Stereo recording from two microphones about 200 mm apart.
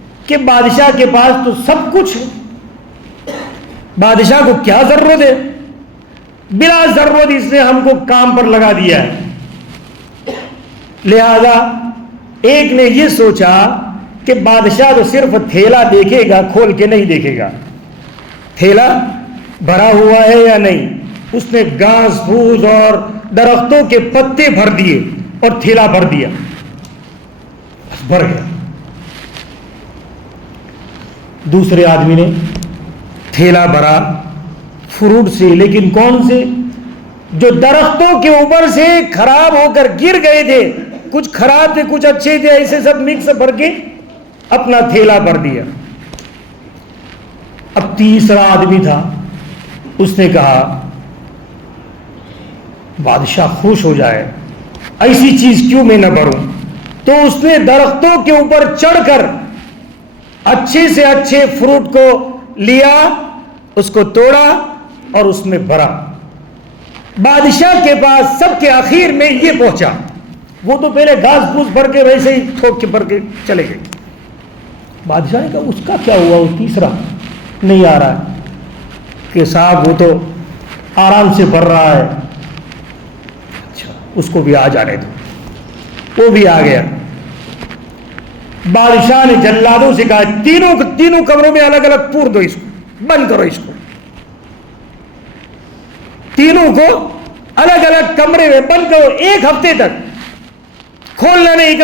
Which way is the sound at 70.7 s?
45° left (ahead or behind).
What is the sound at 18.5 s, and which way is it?
A man's voice, 50° left (ahead or behind).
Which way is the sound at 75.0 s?
50° left (ahead or behind).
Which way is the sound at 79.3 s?
55° left (ahead or behind).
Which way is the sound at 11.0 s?
50° left (ahead or behind).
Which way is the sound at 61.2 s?
50° left (ahead or behind).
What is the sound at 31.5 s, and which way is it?
A man's voice, 40° left (ahead or behind).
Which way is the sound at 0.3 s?
50° left (ahead or behind).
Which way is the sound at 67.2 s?
50° left (ahead or behind).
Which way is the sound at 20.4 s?
45° left (ahead or behind).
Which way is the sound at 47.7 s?
50° left (ahead or behind).